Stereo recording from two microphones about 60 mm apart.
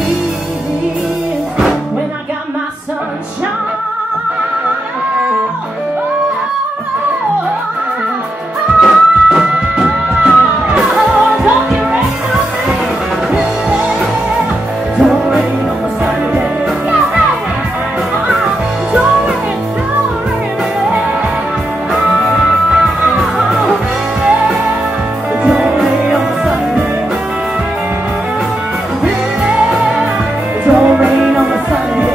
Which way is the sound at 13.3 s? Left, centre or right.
Centre.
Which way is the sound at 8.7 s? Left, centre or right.
Centre.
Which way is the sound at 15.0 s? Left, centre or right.
Centre.